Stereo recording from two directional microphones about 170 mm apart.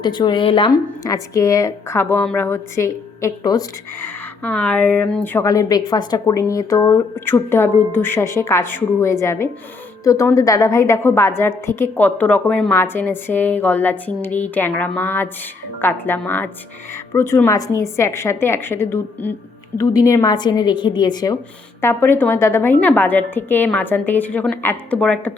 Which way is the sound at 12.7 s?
10° left (ahead or behind).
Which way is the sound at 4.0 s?
10° left (ahead or behind).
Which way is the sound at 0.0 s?
25° left (ahead or behind).